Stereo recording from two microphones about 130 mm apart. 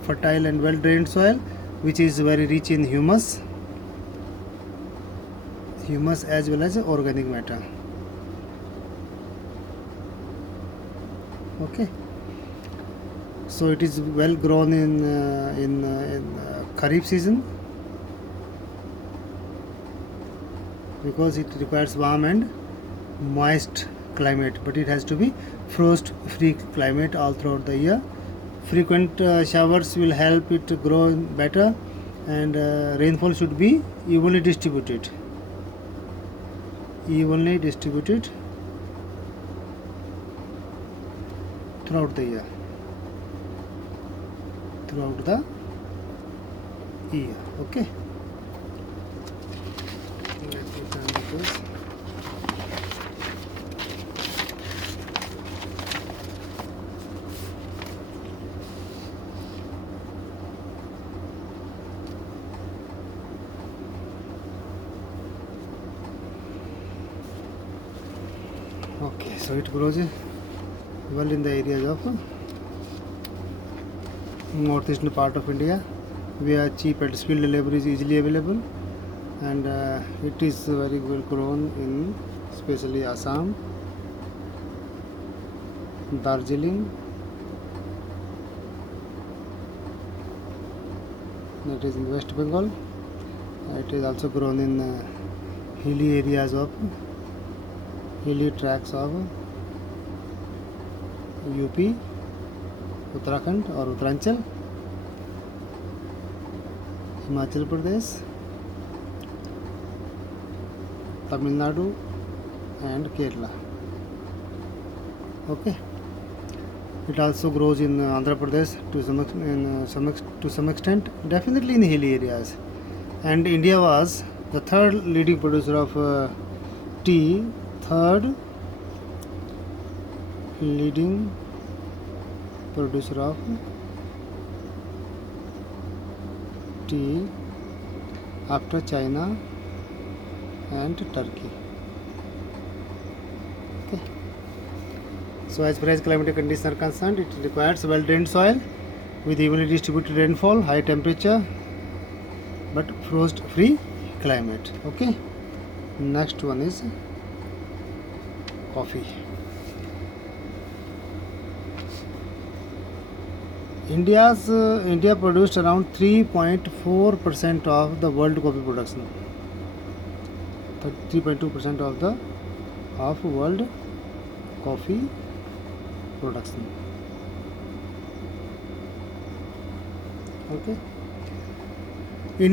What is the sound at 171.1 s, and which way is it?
Speech, 50° left (ahead or behind).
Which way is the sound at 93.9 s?
55° left (ahead or behind).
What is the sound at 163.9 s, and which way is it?
Speech, 50° left (ahead or behind).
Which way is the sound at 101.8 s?
60° left (ahead or behind).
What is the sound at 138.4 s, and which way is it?
Speech, 50° left (ahead or behind).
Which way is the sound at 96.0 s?
90° left.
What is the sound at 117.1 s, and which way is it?
Speech, 90° left.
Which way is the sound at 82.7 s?
60° left (ahead or behind).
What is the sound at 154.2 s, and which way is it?
A man's voice, 90° left.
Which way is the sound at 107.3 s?
70° left (ahead or behind).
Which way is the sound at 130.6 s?
60° left (ahead or behind).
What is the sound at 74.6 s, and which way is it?
Speech, 70° left (ahead or behind).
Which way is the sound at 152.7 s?
60° left (ahead or behind).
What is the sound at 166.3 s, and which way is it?
Speech, 90° left.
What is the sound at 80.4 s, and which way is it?
Speech, 60° left (ahead or behind).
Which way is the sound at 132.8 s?
60° left (ahead or behind).